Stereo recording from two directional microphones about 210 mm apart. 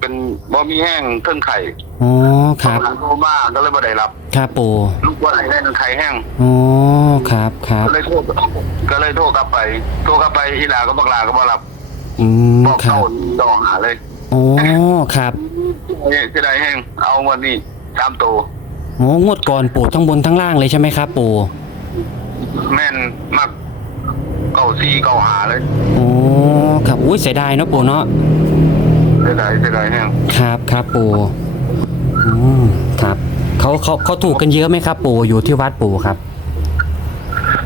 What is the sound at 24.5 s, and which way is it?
Speech, 45° right (ahead or behind).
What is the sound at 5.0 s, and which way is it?
Speech, 40° right (ahead or behind).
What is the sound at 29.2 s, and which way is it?
Speech, 45° right (ahead or behind).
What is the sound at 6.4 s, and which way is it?
Mantra, 30° left (ahead or behind).